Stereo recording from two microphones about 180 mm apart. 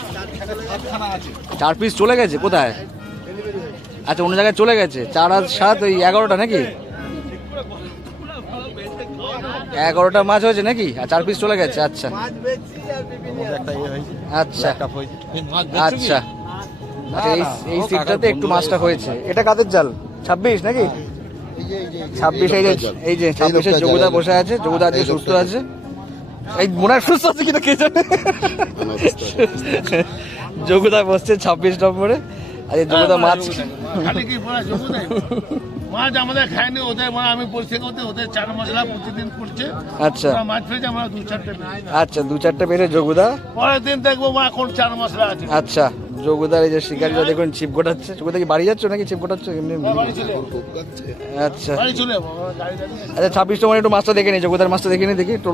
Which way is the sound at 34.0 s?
15° left (ahead or behind).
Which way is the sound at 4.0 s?
5° left (ahead or behind).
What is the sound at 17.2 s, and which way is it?
Speech, 5° right (ahead or behind).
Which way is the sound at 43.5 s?
15° left (ahead or behind).